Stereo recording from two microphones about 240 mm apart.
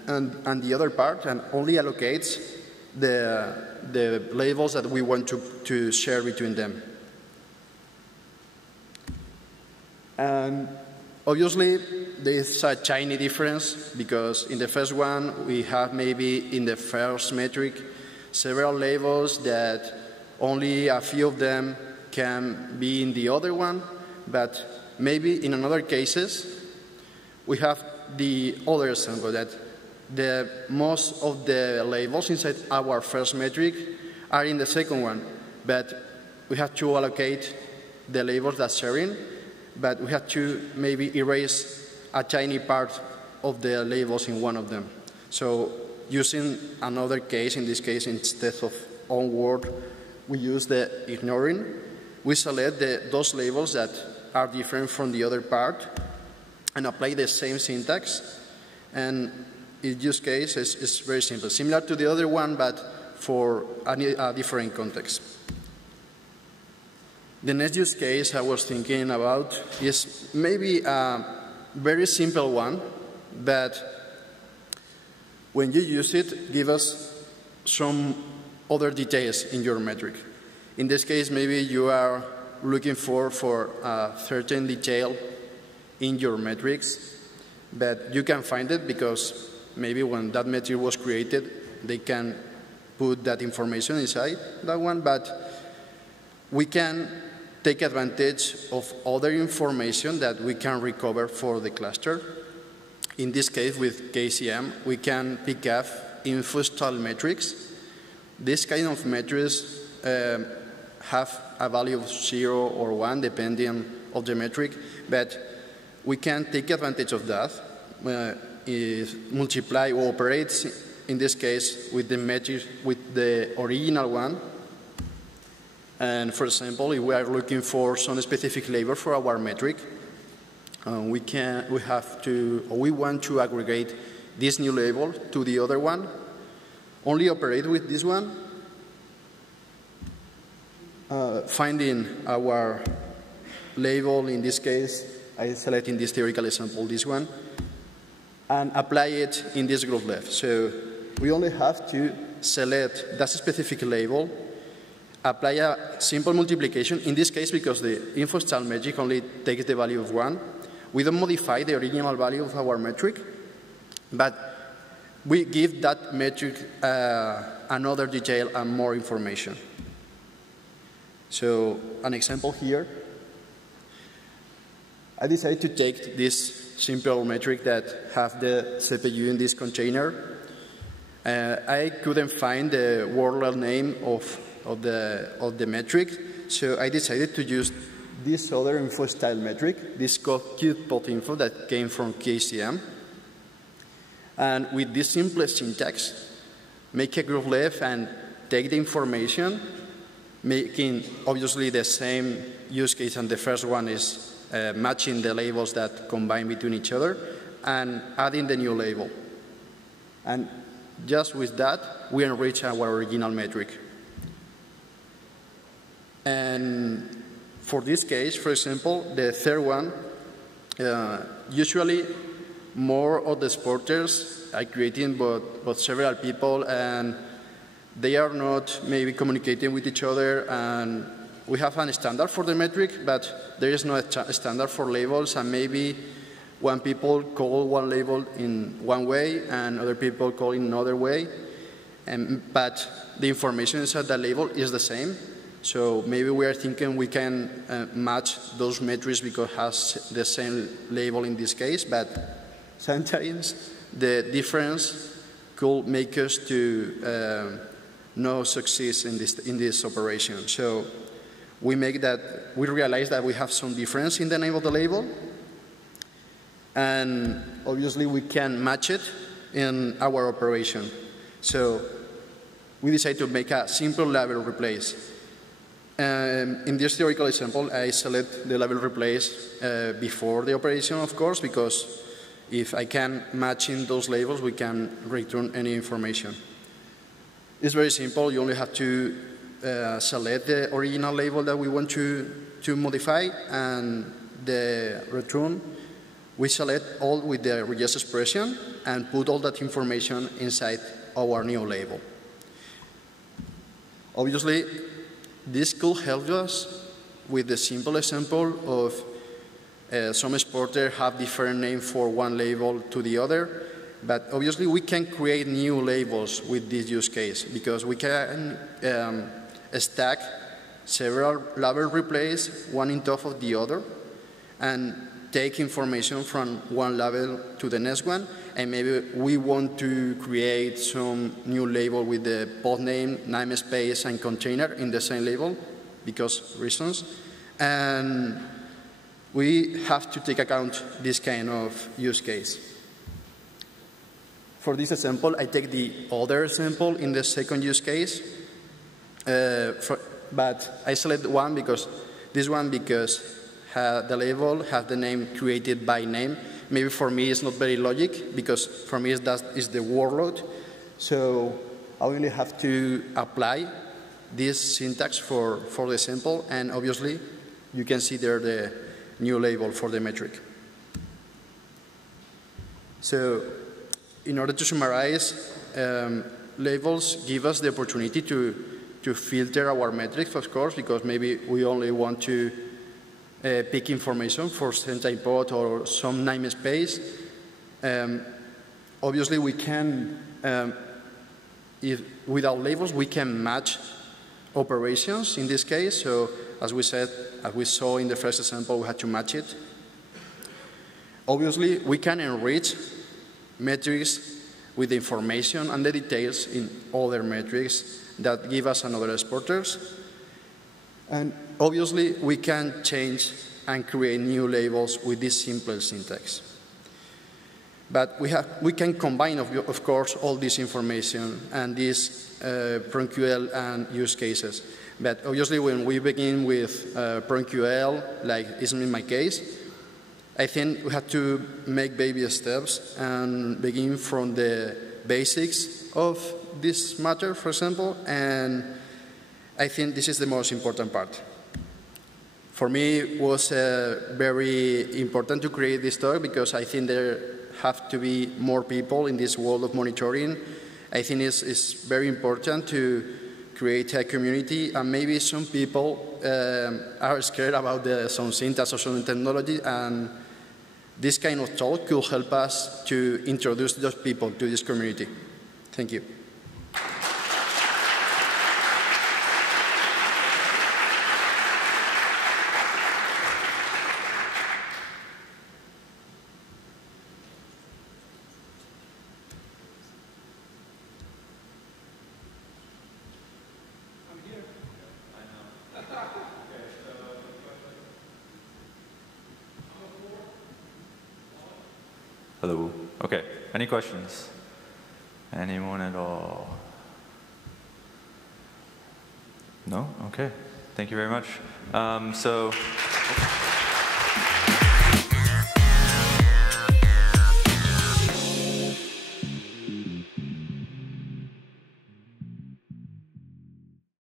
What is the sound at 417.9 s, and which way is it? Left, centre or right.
A man's voice, centre.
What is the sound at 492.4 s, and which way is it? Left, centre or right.
A man's voice, centre.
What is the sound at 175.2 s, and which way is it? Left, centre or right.
Speech, centre.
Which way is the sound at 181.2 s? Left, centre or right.
Centre.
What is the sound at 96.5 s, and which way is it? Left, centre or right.
A man's voice, centre.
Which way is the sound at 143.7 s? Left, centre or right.
Centre.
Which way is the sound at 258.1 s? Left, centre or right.
Centre.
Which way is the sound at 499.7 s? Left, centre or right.
Centre.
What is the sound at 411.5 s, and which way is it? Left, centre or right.
A man's voice, centre.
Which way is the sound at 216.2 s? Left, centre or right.
Right.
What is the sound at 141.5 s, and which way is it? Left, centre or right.
A man's voice, centre.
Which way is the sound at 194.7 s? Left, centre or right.
Centre.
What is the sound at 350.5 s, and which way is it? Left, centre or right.
A man's voice, centre.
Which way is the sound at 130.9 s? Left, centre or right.
Centre.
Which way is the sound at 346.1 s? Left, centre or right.
Centre.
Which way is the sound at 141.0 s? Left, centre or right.
Centre.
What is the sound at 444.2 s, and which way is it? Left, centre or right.
A man's voice, centre.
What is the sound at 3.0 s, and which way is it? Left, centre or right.
A man's voice, centre.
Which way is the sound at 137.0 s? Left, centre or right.
Centre.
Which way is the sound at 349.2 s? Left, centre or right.
Centre.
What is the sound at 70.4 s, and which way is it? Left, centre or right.
A man's voice, centre.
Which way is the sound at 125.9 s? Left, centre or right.
Centre.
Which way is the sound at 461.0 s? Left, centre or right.
Centre.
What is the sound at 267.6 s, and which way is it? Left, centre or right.
A man's voice, centre.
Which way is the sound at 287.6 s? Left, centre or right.
Centre.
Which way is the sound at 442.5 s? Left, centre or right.
Centre.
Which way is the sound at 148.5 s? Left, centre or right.
Centre.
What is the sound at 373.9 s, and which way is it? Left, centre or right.
A man's voice, centre.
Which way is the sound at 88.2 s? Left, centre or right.
Centre.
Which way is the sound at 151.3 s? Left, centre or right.
Centre.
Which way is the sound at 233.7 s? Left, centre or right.
Centre.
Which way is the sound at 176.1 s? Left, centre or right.
Centre.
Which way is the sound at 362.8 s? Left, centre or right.
Centre.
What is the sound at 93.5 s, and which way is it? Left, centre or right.
A man's voice, centre.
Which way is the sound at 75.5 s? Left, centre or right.
Centre.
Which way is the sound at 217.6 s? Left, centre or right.
Centre.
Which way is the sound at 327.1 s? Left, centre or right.
Centre.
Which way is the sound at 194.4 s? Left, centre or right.
Centre.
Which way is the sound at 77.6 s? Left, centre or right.
Centre.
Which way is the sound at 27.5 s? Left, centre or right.
Centre.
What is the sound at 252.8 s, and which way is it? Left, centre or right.
A man's voice, centre.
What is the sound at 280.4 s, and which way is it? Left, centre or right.
A man's voice, centre.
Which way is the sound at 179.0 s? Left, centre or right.
Centre.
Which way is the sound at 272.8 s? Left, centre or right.
Centre.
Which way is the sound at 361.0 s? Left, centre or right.
Centre.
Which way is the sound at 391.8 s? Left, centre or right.
Centre.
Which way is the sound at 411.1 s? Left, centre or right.
Centre.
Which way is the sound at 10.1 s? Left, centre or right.
Centre.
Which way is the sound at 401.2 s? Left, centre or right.
Centre.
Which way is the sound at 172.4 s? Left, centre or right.
Centre.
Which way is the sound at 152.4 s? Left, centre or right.
Centre.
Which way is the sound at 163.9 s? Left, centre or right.
Centre.